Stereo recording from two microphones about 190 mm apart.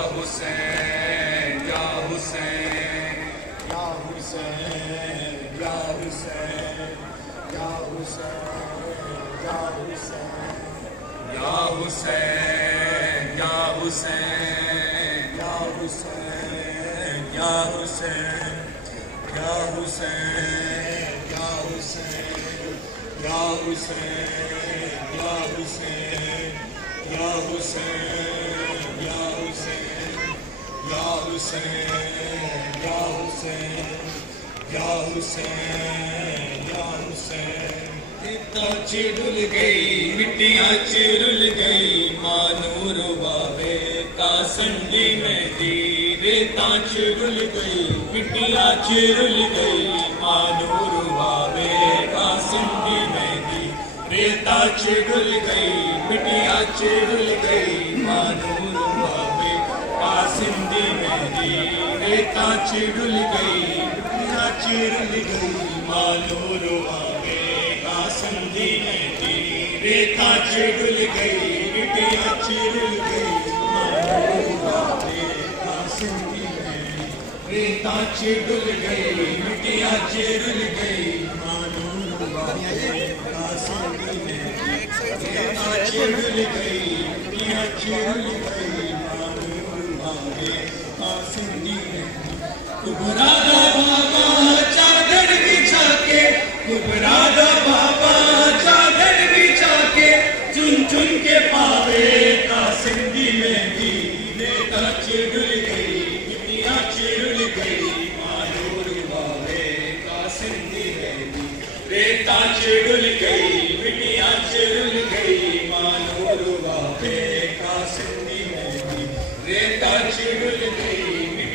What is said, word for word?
हुसैन या हुसैन या हुसैन या हुसैन या हुसैन या हुसैन या हुसैन या हुसैन या हुसैन या हुसैन या हुसैन या हुसैन या हुसैन या हुसैन या हुसैन या हुसैन या हुसैन या हुसैन या हुसैन इतना चिरुल गई मिट्टियाँ चिरुल गई मानूर बाबे का संडी में दी रेता चिरुल गई मिट्टियाँ चिरुल गई मानूर बाबे का संडी में दी रेता चिरुल गई मिट्टियाँ चिरुल गई मानूर बाबे का सिंधी में दी रेता चिरुल गई मिट्टियाँ चिरुल गई मानूर बाबे का सिंधी में दी रेता चिरुल गई मिट्टियाँ चिरुल गई मानूर बाबे का सिंधी में रेता चिरुल गई मिट्टियाँ चिरुल गई मानूर बाबे का सिंधी में रेता चिरुल गई मिट्टियाँ चिरुल गई मानूर बाबे का सिंधी में कुबरा दा बाबा चादर बिछा के कुबरा दा बाबा चादर बिछा के चुन चुन के पावे का सिंधी में दी रेता चिरुल गई मिट्टियाँ चिरुल गई मानूर बाबे का सिंधी में दी रेता चिरुल गई मिट्टियाँ चिरुल गई मानूर बाबे का सिंधी में दी रेता चिरुल गई।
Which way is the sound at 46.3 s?
35° left (ahead or behind).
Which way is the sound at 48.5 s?
35° left (ahead or behind).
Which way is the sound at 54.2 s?
30° left (ahead or behind).